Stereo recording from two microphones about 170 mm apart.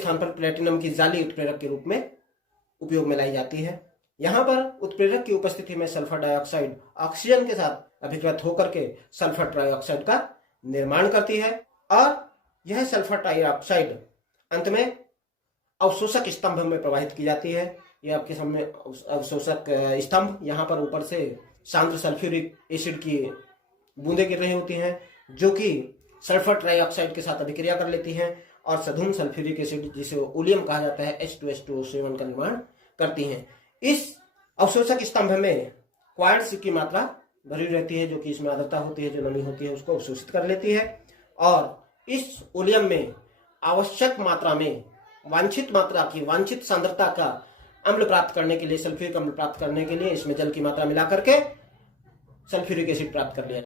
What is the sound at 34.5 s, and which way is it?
Speech, 50° left (ahead or behind).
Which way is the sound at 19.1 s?
55° left (ahead or behind).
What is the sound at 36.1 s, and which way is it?
Speech, 50° left (ahead or behind).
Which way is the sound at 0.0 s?
50° left (ahead or behind).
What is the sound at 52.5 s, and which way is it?
Speech, 50° left (ahead or behind).